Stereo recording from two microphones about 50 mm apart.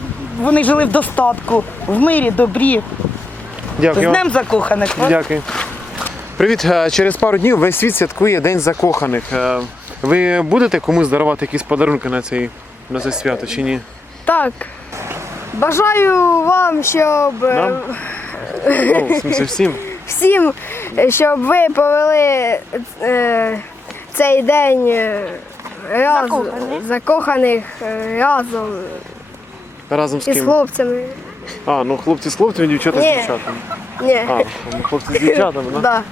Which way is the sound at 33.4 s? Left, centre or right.
Right.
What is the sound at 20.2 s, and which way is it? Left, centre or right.
Speech, left.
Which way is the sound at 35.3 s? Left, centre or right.
Left.